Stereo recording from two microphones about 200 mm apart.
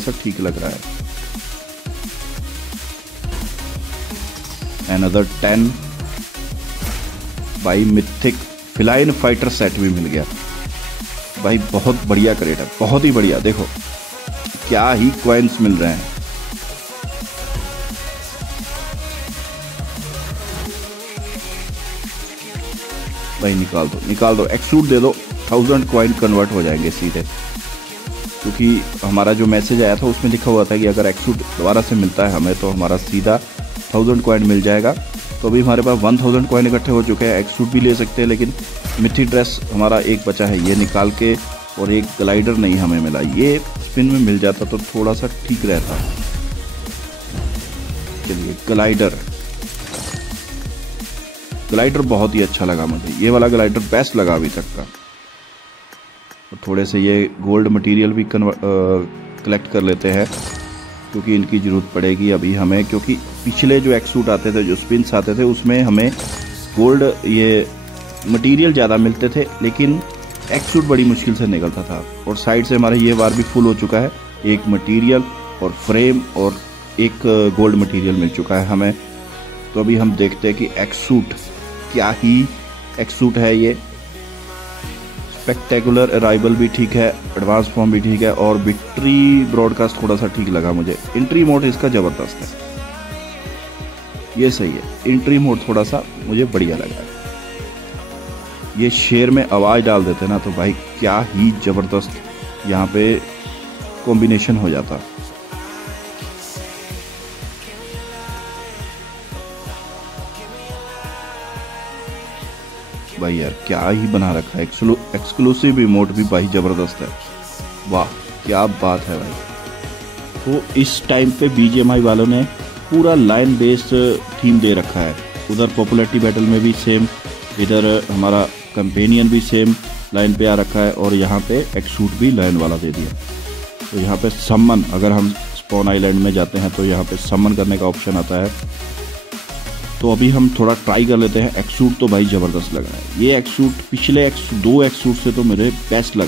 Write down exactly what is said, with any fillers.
सब ठीक लग रहा है। Another टेन भाई मिथिक फिलाइन फाइटर सेट भी मिल गया भाई, बहुत बढ़िया क्रेट है, बहुत ही बढ़िया। देखो क्या ही कॉइन्स मिल रहे हैं। भाई निकाल दो निकाल दो एक्सक्लूड दे दो, थाउजेंड कॉइन कन्वर्ट हो जाएंगे सीधे, क्योंकि हमारा जो मैसेज आया था उसमें लिखा हुआ था कि अगर एक्सक्लूड दोबारा से मिलता है हमें तो हमारा सीधा थाउजेंड कॉइन मिल जाएगा। तो अभी हमारे पास वन थाउजेंड कॉइन इकट्ठे हो चुके हैं, एक्सक्लूड भी ले सकते हैं, लेकिन मिथी ड्रेस हमारा एक बचा है, ये निकाल के, और एक ग्लाइडर नहीं हमें मिला, ये स्पिन में मिल जाता तो थोड़ा सा ठीक रहता। चलिए ग्लाइडर ग्लाइडर बहुत ही अच्छा लगा मुझे, ये वाला ग्लाइडर बेस्ट लगा अभी तक का। और थोड़े से ये गोल्ड मटेरियल भी कलेक्ट कर लेते हैं, क्योंकि इनकी ज़रूरत पड़ेगी अभी हमें, क्योंकि पिछले जो एक्सूट आते थे, जो स्पिन्स आते थे, उसमें हमें गोल्ड ये मटेरियल ज़्यादा मिलते थे, लेकिन एक्सूट बड़ी मुश्किल से निकलता था। और साइड से हमारा ये बार भी फुल हो चुका है, एक मटेरियल और फ्रेम और एक गोल्ड मटेरियल मिल चुका है हमें। तो अभी हम देखते हैं कि एक्सूट क्या ही एक्सूट है ये। स्पेक्टेकुलर अराइवल भी ठीक है, एडवांस फॉर्म भी ठीक है, और विक्ट्री ब्रॉडकास्ट थोड़ा सा ठीक लगा मुझे। एंट्री मोड इसका ज़बरदस्त है, ये सही है, एंट्री मोड थोड़ा सा मुझे बढ़िया लगा है। ये शेर में आवाज़ डाल देते ना तो भाई क्या ही ज़बरदस्त यहाँ पे कॉम्बिनेशन हो जाता। भाई यार क्या ही बना रखा है, एक्सक्लूसिव इमोट भी भाई ज़बरदस्त है, वाह क्या बात है भाई। तो इस टाइम पे बीजीएमआई वालों ने पूरा लाइन बेस्ड थीम दे रखा है, उधर पॉपुलैरिटी बैटल में भी सेम, इधर हमारा कंपेनियन भी सेम लाइन पे आ रखा है, और यहाँ पे एक्सूट भी लाइन वाला दे दिया। तो यहाँ पे समन, अगर हम स्पॉन आइलैंड में जाते हैं तो यहाँ पे समन करने का ऑप्शन आता है। तो अभी हम थोड़ा ट्राई कर लेते हैं। एक्सूट तो भाई ज़बरदस्त लग रहा है, ये एक्सूट पिछले एक्स दो एक्सूट से तो मेरे बेस्ट लगा।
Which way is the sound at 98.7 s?
20° right (ahead or behind).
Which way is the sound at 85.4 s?
20° right (ahead or behind).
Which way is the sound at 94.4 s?
20° right (ahead or behind).